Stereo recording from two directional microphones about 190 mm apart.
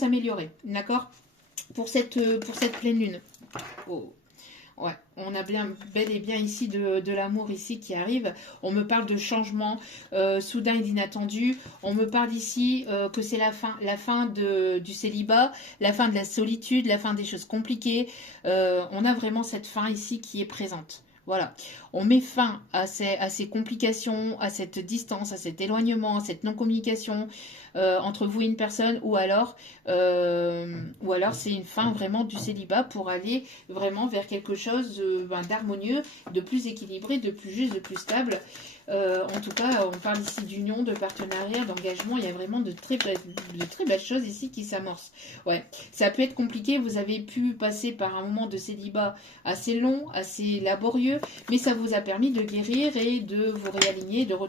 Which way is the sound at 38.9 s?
40° left (ahead or behind).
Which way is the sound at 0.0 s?
35° left (ahead or behind).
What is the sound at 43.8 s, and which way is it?
Speech, 40° left (ahead or behind).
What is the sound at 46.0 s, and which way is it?
Speech, 35° left (ahead or behind).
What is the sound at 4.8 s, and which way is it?
Speech, 40° left (ahead or behind).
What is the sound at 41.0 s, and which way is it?
Speech, 20° left (ahead or behind).